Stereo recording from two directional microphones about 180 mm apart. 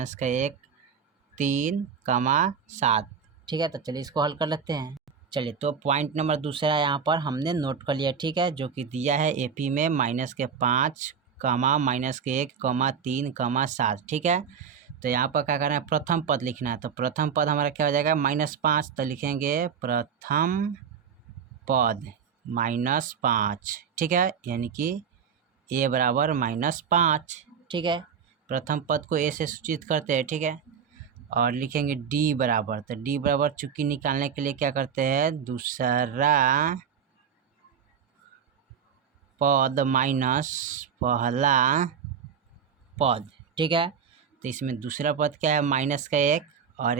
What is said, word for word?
इसका एक, तीन कमा सात। ठीक है, तो चलिए इसको हल कर लेते हैं। चलिए, तो पॉइंट नंबर दूसरा यहाँ पर हमने नोट कर लिया। ठीक है, जो कि दिया है एपी में माइनस के पाँच कमा माइनस के एक कमा तीन कमा सात। ठीक है, तो यहाँ पर क्या करना है, प्रथम पद लिखना है। तो प्रथम पद हमारा क्या हो जाएगा, माइनस पाँच। तो लिखेंगे प्रथम पद माइनस पाँच। ठीक है, यानी कि ए बराबर माइनस पाँच। ठीक है, प्रथम पद को ए से सूचित करते हैं। ठीक है, और लिखेंगे डी बराबर, तो डी बराबर चूंकि निकालने के लिए क्या करते हैं, दूसरा पद माइनस पहला पद। ठीक है, तो इसमें दूसरा पद क्या है, माइनस का एक और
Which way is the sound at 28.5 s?
45° right (ahead or behind).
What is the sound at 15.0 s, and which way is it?
Speech, 50° right (ahead or behind).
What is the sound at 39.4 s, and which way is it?
Speech, 50° right (ahead or behind).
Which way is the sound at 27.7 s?
25° right (ahead or behind).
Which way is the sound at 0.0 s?
45° right (ahead or behind).